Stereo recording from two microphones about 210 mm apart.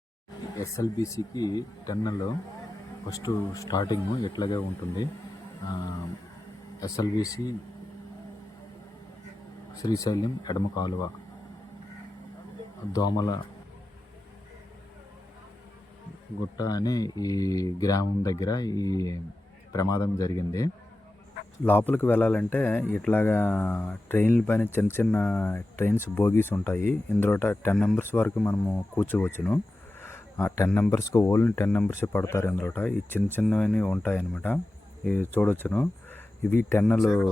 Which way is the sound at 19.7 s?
15° left (ahead or behind).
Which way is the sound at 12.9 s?
20° left (ahead or behind).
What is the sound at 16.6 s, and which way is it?
Speech, 20° left (ahead or behind).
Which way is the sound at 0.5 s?
15° left (ahead or behind).